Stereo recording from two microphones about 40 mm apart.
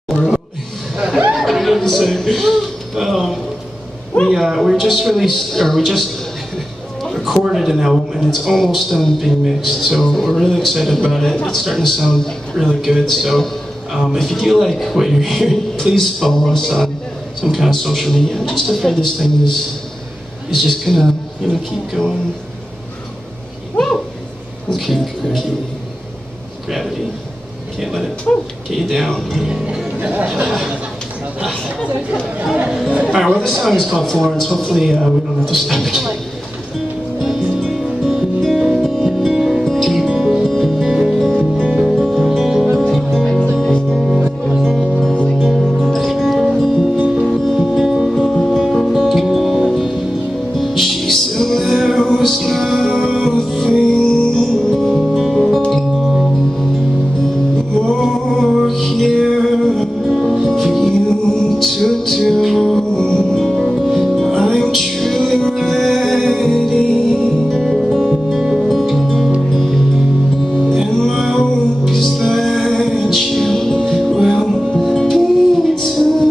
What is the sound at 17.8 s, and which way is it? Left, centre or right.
Speech, centre.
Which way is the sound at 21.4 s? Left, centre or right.
Centre.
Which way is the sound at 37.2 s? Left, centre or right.
Centre.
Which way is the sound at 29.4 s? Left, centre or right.
Centre.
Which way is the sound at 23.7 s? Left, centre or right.
Left.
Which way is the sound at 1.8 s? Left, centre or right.
Centre.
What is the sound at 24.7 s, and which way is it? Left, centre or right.
Speech, centre.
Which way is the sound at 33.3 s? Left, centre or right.
Centre.